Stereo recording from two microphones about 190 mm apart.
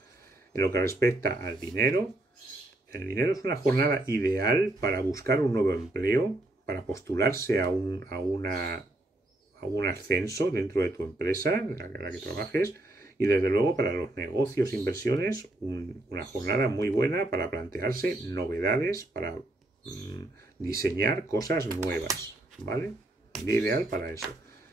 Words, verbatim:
En lo que respecta al dinero, el dinero es una jornada ideal para buscar un nuevo empleo, para postularse a un, a una, a un ascenso dentro de tu empresa, en la, en la que trabajes, y desde luego para los negocios e inversiones, un, una jornada muy buena para plantearse novedades, para mm, diseñar cosas nuevas, ¿vale? Un día ideal para eso.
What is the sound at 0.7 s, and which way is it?
Speech, 55° right (ahead or behind).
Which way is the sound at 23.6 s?
55° right (ahead or behind).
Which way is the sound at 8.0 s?
60° right (ahead or behind).